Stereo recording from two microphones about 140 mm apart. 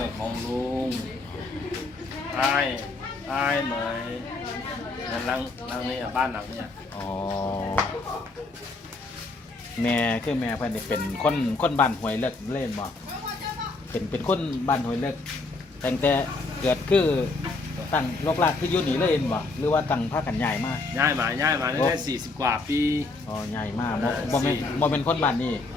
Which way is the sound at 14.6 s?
25° left (ahead or behind).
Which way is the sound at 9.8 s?
10° left (ahead or behind).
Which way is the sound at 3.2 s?
5° right (ahead or behind).